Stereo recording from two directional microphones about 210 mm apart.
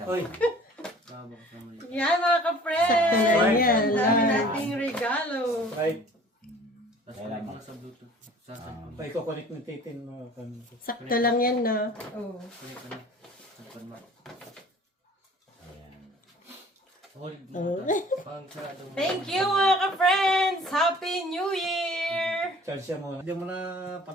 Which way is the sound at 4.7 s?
5° left (ahead or behind).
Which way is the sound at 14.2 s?
Centre (ahead or behind).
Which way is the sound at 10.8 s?
45° left (ahead or behind).